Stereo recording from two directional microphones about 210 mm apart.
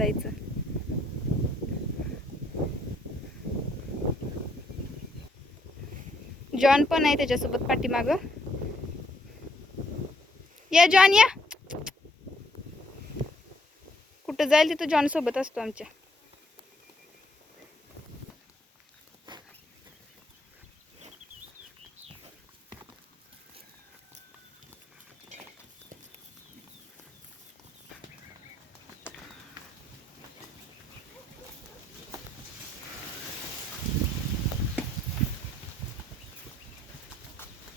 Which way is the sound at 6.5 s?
5° right (ahead or behind).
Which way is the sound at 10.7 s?
5° right (ahead or behind).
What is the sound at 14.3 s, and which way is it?
Speech, centre (ahead or behind).